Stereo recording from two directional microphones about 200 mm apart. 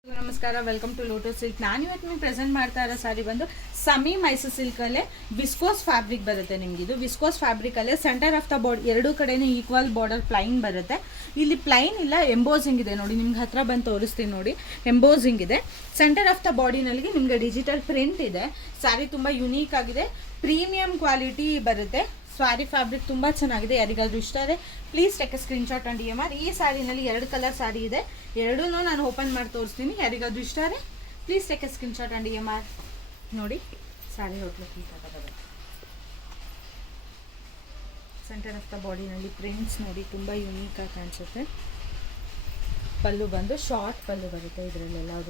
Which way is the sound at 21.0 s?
15° left (ahead or behind).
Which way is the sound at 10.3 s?
10° left (ahead or behind).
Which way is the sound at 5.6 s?
20° left (ahead or behind).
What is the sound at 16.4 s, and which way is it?
Speech, 15° left (ahead or behind).